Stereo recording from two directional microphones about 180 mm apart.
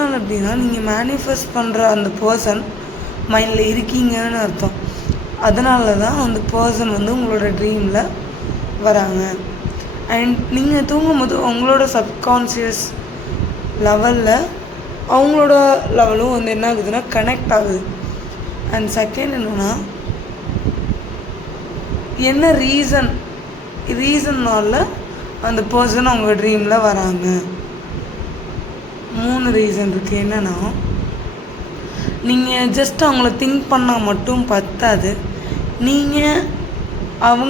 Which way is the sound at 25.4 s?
10° left (ahead or behind).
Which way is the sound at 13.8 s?
15° left (ahead or behind).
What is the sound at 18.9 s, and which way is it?
Speech, 15° left (ahead or behind).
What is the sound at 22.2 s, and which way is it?
Speech, 15° left (ahead or behind).